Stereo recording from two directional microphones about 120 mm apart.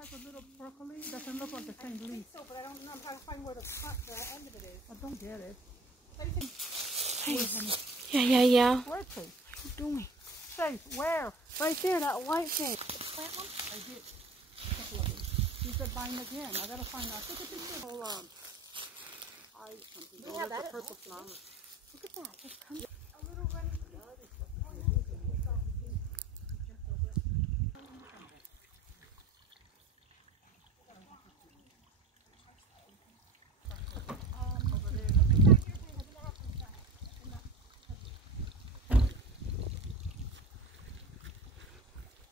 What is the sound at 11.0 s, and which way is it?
Speech, 15° left (ahead or behind).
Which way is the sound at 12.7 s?
55° right (ahead or behind).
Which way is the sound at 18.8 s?
45° right (ahead or behind).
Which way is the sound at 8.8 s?
10° left (ahead or behind).